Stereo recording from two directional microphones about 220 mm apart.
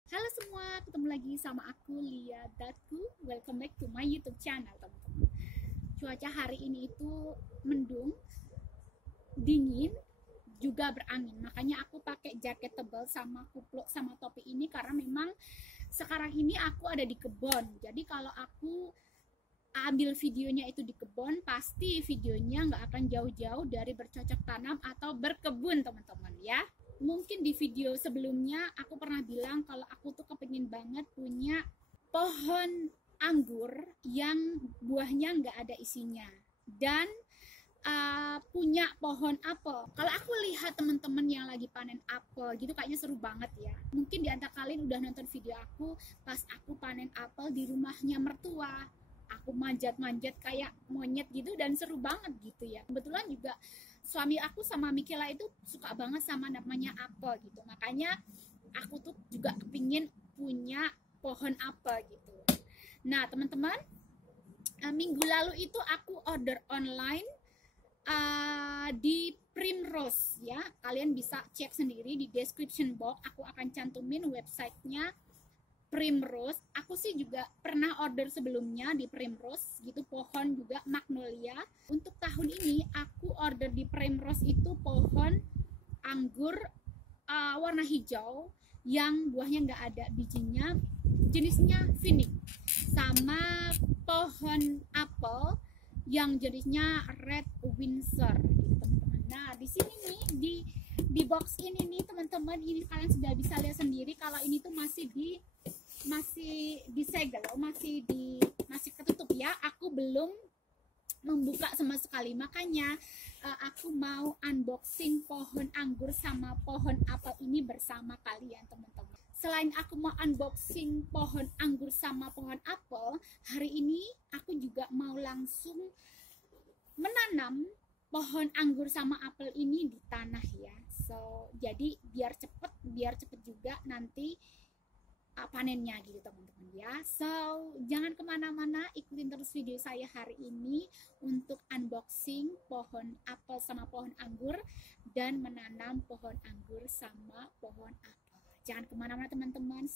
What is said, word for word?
Halo semua, ketemu lagi sama aku Lia Datku. Welcome back to my YouTube channel, teman-teman. Cuaca hari ini itu mendung, dingin, juga berangin. Makanya aku pakai jaket tebal sama kupluk sama topi ini karena memang sekarang ini aku ada di kebun. Jadi kalau aku ambil videonya itu di kebun, pasti videonya nggak akan jauh-jauh dari bercocok tanam atau berkebun, teman-teman ya. Mungkin di video sebelumnya aku pernah bilang kalau aku tuh kepengin banget punya pohon anggur yang buahnya nggak ada isinya, dan uh, punya pohon apel. Kalau aku lihat teman-teman yang lagi panen apel gitu kayaknya seru banget ya. Mungkin di antara kalian udah nonton video aku pas aku panen apel di rumahnya mertua. Aku manjat-manjat kayak monyet gitu dan seru banget gitu ya. Kebetulan juga suami aku sama Mikela itu suka banget sama namanya apel gitu. Makanya aku tuh juga kepingin punya pohon apel gitu. Nah teman-teman, minggu lalu itu aku order online uh, di Primrose ya. Kalian bisa cek sendiri di description box. Aku akan cantumin websitenya Primrose. Aku sih juga pernah order sebelumnya di Primrose gitu, pohon juga magnolia. Untuk tahun ini aku order di Primrose itu pohon anggur uh, warna hijau yang buahnya nggak ada bijinya, jenisnya Phoenix, sama pohon apel yang jenisnya Red Windsor gitu teman-teman. Nah di sini nih di di box ini nih teman-teman, ini kalian sudah bisa lihat sendiri kalau ini tuh masih di masih disegel, masih di masih ketutup ya. Aku belum membuka sama sekali, makanya uh, aku mau unboxing pohon anggur sama pohon apel ini bersama kalian teman-teman. Selain aku mau unboxing pohon anggur sama pohon apel, hari ini aku juga mau langsung menanam pohon anggur sama apel ini di tanah ya. So jadi biar cepet biar cepet juga nanti panennya gitu teman-teman ya. So jangan kemana-mana, ikutin terus video saya hari ini untuk unboxing pohon apel sama pohon anggur dan menanam pohon anggur sama pohon apel. Jangan kemana-mana teman-teman,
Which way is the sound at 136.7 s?
5° left (ahead or behind).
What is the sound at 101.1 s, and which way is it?
Child singing, 5° left (ahead or behind).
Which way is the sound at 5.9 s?
5° left (ahead or behind).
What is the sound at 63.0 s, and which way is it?
A woman's voice, 5° left (ahead or behind).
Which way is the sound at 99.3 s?
5° left (ahead or behind).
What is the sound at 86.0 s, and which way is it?
A woman's voice, 5° left (ahead or behind).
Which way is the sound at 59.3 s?
5° left (ahead or behind).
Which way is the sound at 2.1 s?
5° left (ahead or behind).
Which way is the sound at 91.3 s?
Centre (ahead or behind).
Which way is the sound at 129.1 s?
5° left (ahead or behind).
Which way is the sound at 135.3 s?
5° left (ahead or behind).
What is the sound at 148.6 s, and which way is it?
A woman's voice, 5° left (ahead or behind).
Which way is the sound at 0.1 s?
5° left (ahead or behind).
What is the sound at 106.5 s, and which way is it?
Child singing, 5° left (ahead or behind).